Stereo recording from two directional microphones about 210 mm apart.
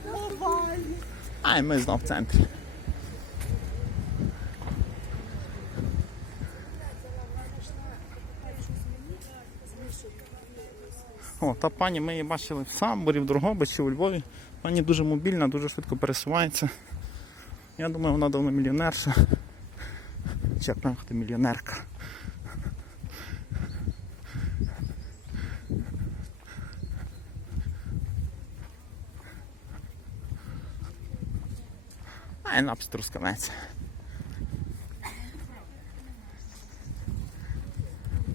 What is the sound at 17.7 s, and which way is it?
A man's voice, 10° left (ahead or behind).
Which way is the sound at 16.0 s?
Centre (ahead or behind).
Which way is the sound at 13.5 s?
15° left (ahead or behind).